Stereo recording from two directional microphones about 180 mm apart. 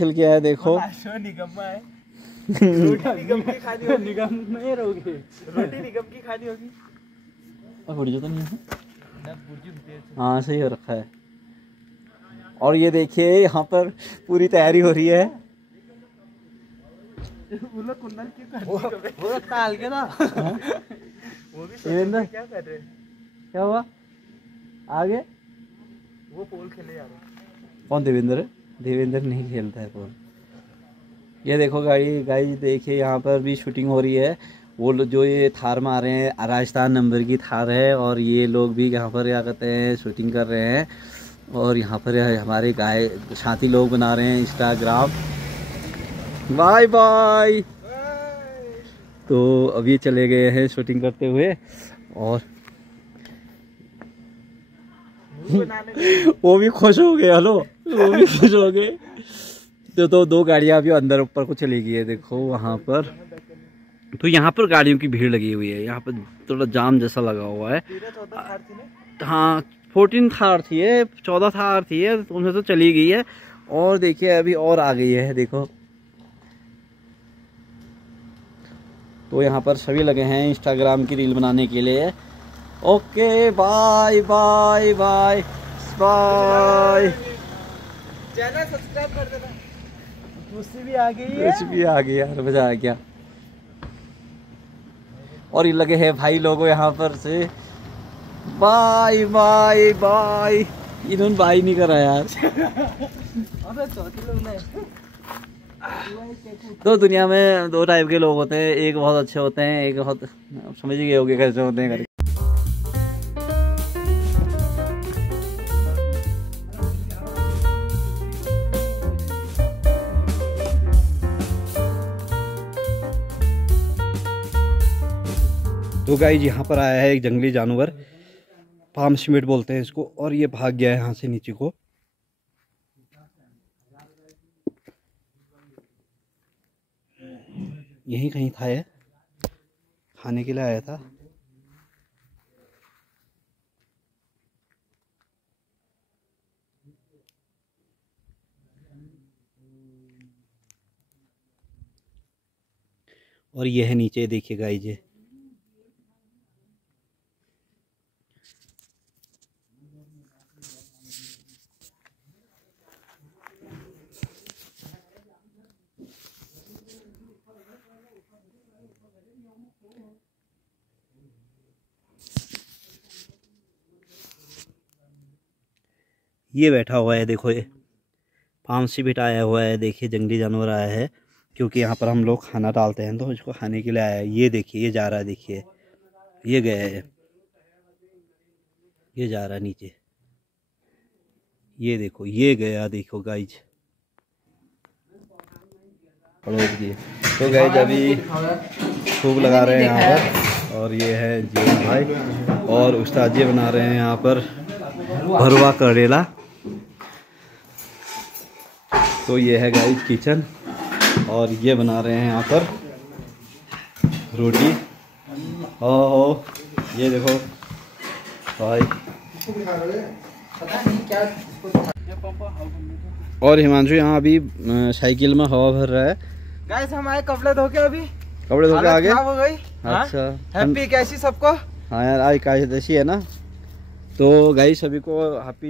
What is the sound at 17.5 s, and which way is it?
Speech, 10° left (ahead or behind).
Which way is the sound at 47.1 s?
20° right (ahead or behind).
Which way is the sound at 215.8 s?
5° right (ahead or behind).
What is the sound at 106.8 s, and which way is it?
Speech, 15° right (ahead or behind).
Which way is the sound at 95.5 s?
20° right (ahead or behind).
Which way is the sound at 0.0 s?
25° right (ahead or behind).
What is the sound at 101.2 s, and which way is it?
A man's voice, 30° right (ahead or behind).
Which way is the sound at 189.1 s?
Centre (ahead or behind).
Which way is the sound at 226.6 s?
5° right (ahead or behind).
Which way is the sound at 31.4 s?
20° right (ahead or behind).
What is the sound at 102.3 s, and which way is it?
Speech, 75° left (ahead or behind).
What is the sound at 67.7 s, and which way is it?
A man's voice, 5° left (ahead or behind).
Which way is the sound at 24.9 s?
20° right (ahead or behind).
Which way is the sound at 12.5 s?
20° right (ahead or behind).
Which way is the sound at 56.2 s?
20° right (ahead or behind).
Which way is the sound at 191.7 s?
5° left (ahead or behind).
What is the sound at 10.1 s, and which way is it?
Speech, 15° right (ahead or behind).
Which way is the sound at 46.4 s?
20° right (ahead or behind).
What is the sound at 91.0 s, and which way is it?
Speech, 5° right (ahead or behind).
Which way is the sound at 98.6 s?
20° right (ahead or behind).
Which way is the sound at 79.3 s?
20° right (ahead or behind).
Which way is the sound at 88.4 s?
80° left.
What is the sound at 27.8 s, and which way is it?
Speech, 15° right (ahead or behind).